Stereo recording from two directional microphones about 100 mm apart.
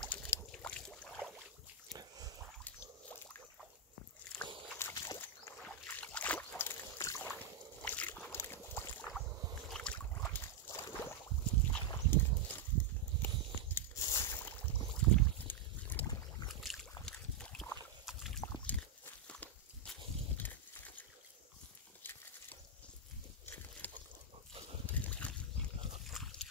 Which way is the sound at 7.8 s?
15° left (ahead or behind).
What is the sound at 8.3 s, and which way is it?
Boat, 25° left (ahead or behind).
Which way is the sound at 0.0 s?
5° left (ahead or behind).